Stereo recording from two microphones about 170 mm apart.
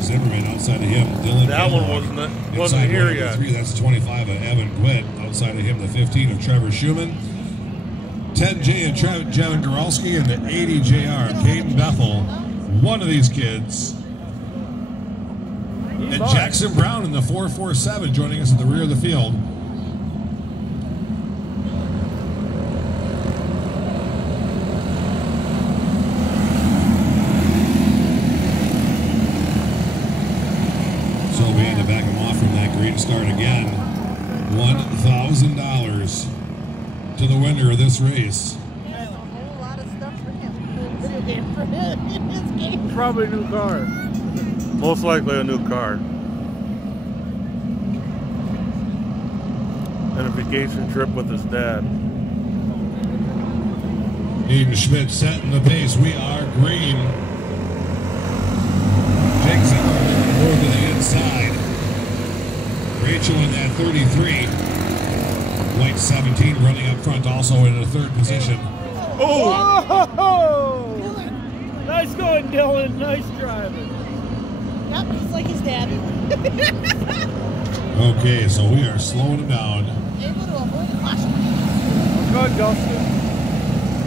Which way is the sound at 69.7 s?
15° left (ahead or behind).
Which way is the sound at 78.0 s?
45° left (ahead or behind).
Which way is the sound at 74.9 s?
30° right (ahead or behind).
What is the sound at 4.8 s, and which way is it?
Speech, 60° right (ahead or behind).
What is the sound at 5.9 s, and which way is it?
Speech, 45° right (ahead or behind).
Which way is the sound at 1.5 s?
5° left (ahead or behind).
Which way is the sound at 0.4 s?
50° right (ahead or behind).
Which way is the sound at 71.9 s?
55° left (ahead or behind).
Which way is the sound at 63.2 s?
60° right (ahead or behind).